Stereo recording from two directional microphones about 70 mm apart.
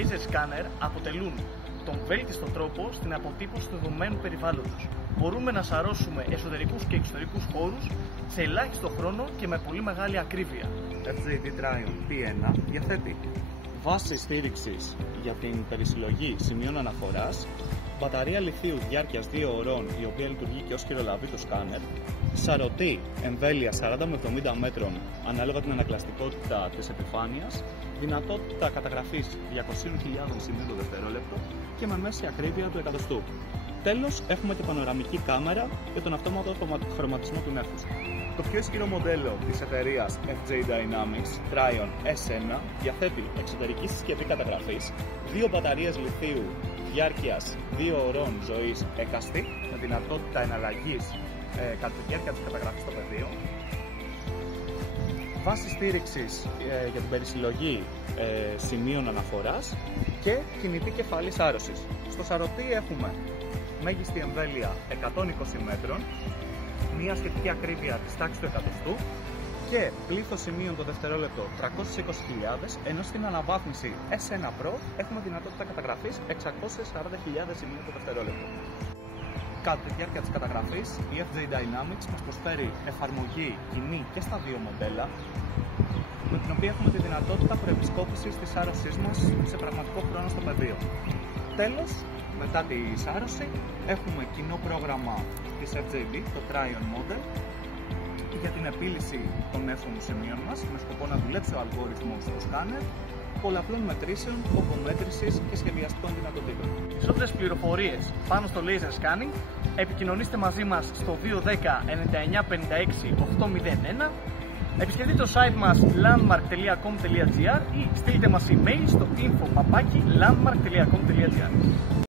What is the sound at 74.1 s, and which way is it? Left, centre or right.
Speech, left.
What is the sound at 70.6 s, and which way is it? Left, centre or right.
Speech, left.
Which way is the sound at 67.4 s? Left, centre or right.
Left.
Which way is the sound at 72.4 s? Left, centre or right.
Left.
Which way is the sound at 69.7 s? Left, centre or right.
Left.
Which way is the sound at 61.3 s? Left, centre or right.
Left.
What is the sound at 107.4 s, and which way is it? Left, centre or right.
Speech, left.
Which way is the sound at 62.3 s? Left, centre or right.
Left.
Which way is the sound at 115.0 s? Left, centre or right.
Left.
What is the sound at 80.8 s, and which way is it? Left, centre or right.
Speech, left.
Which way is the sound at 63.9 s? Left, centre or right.
Left.